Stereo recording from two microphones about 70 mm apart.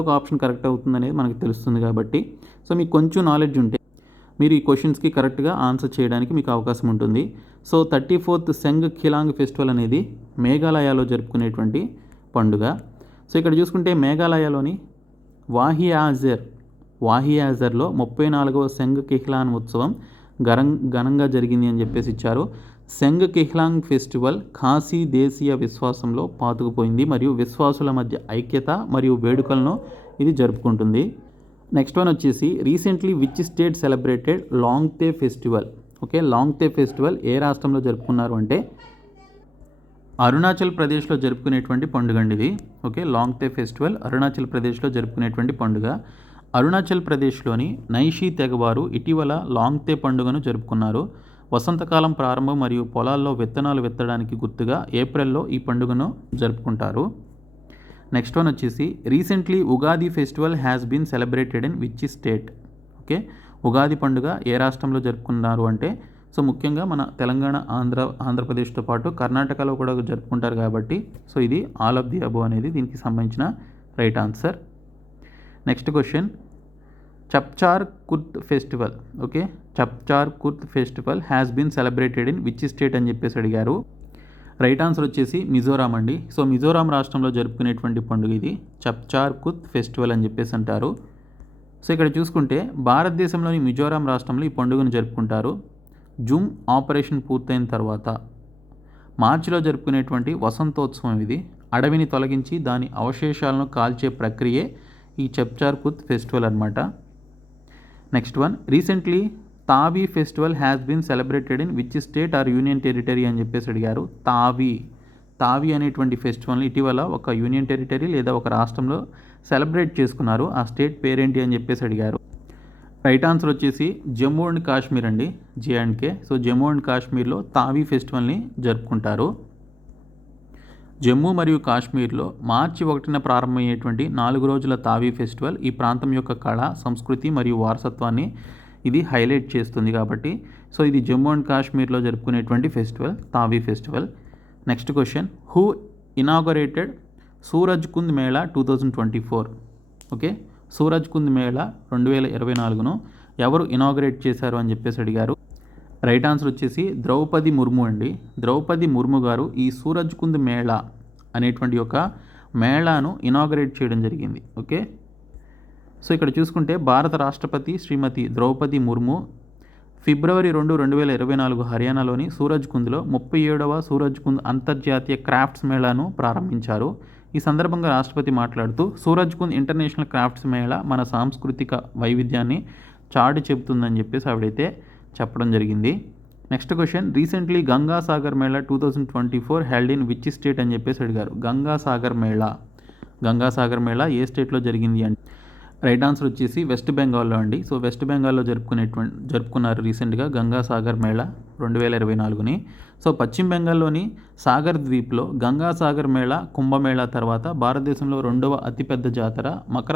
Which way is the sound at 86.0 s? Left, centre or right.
Right.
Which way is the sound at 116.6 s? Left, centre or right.
Right.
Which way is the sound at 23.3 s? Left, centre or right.
Right.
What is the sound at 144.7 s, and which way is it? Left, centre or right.
Speech, centre.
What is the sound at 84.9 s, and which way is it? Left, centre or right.
Speech, right.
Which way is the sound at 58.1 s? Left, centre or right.
Right.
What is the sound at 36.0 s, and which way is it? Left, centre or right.
Speech, right.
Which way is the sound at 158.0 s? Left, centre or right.
Right.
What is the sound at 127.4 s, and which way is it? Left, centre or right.
Speech, centre.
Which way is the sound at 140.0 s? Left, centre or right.
Right.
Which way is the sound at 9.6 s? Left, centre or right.
Right.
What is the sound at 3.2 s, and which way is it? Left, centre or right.
Speech, right.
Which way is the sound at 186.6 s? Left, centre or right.
Right.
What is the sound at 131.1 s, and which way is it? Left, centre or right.
Speech, right.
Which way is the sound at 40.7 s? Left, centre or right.
Right.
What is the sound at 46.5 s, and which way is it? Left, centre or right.
Speech, centre.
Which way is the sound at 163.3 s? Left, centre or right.
Right.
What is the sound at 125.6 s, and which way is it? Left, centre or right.
Speech, centre.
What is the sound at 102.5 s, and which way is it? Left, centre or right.
Speech, right.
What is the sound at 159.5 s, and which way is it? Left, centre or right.
Speech, right.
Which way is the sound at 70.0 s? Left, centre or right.
Right.